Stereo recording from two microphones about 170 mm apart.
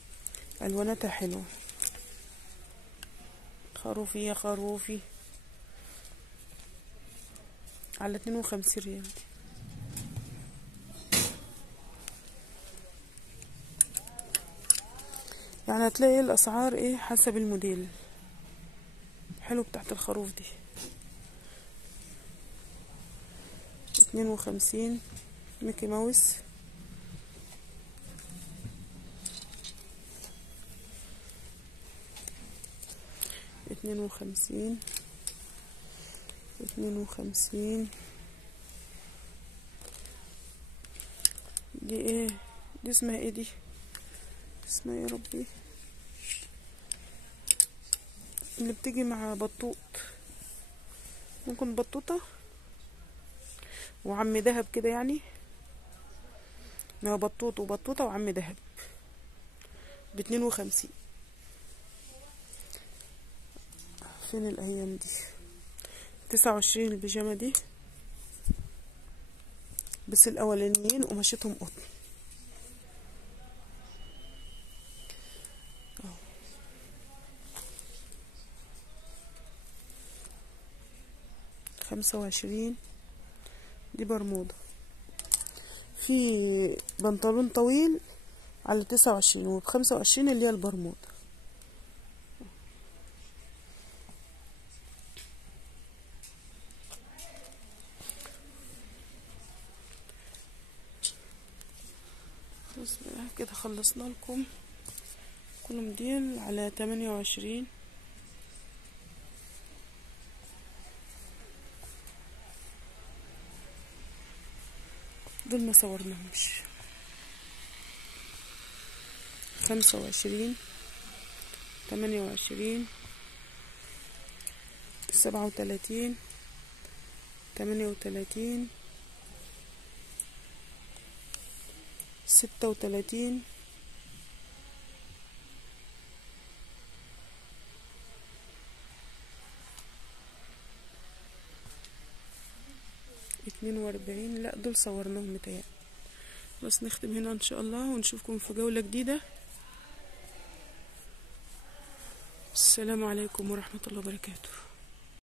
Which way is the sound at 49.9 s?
10° left (ahead or behind).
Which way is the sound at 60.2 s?
5° left (ahead or behind).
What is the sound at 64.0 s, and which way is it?
Speech, 25° left (ahead or behind).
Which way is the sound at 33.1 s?
10° left (ahead or behind).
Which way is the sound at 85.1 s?
20° left (ahead or behind).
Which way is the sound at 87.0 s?
25° left (ahead or behind).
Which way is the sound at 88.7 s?
25° left (ahead or behind).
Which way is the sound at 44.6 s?
15° left (ahead or behind).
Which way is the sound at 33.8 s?
10° right (ahead or behind).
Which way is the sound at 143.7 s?
15° left (ahead or behind).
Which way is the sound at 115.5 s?
15° left (ahead or behind).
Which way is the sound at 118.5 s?
Centre (ahead or behind).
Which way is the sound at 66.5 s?
10° left (ahead or behind).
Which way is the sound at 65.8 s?
10° left (ahead or behind).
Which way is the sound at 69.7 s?
15° left (ahead or behind).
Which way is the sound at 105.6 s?
10° left (ahead or behind).